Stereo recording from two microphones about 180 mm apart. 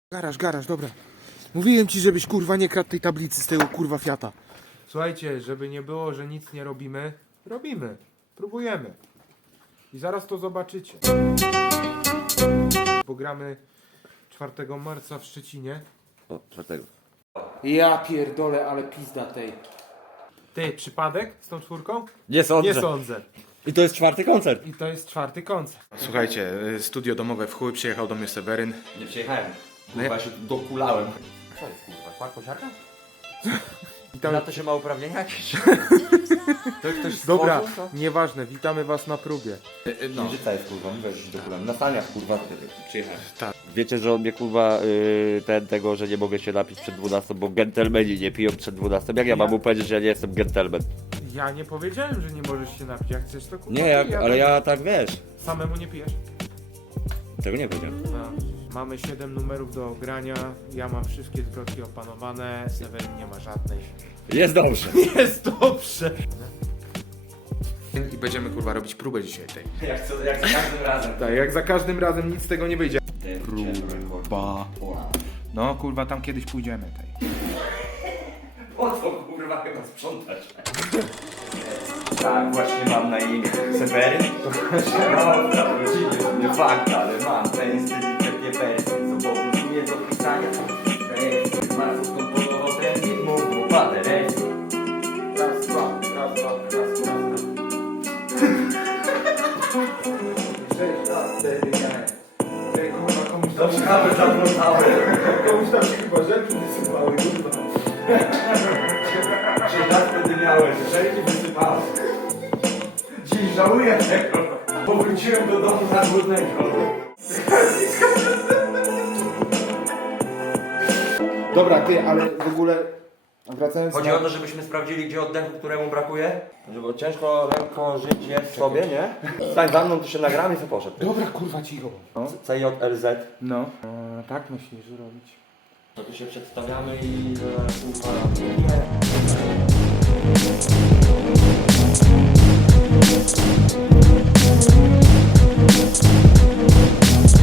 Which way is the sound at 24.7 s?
10° right (ahead or behind).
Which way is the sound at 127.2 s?
5° right (ahead or behind).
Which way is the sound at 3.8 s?
20° right (ahead or behind).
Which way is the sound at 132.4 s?
20° right (ahead or behind).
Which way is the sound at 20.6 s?
5° right (ahead or behind).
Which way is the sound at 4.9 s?
5° right (ahead or behind).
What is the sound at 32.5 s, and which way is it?
Speech, 20° right (ahead or behind).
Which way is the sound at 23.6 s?
40° right (ahead or behind).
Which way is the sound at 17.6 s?
30° left (ahead or behind).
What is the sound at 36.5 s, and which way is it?
Chuckle, centre (ahead or behind).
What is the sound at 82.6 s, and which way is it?
Music, 10° left (ahead or behind).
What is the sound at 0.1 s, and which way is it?
Speech, 15° right (ahead or behind).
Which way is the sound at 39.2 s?
Centre (ahead or behind).